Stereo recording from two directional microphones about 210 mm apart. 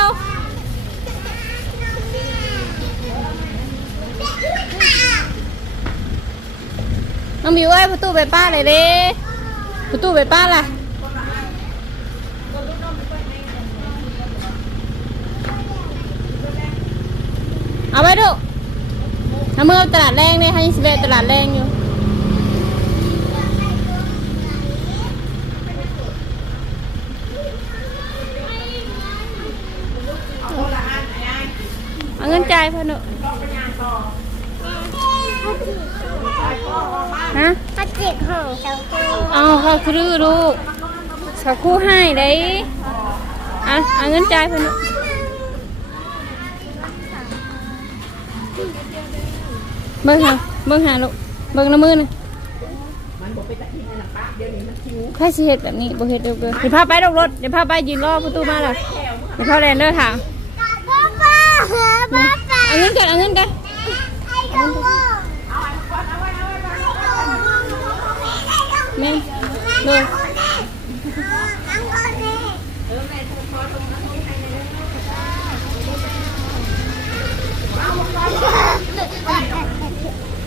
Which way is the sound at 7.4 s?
20° right (ahead or behind).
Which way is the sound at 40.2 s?
25° right (ahead or behind).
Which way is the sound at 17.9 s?
20° right (ahead or behind).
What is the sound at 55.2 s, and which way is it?
Speech, 15° left (ahead or behind).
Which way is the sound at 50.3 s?
25° left (ahead or behind).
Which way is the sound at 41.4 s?
10° right (ahead or behind).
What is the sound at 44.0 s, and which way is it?
Speech, centre (ahead or behind).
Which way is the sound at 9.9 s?
20° right (ahead or behind).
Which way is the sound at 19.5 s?
20° right (ahead or behind).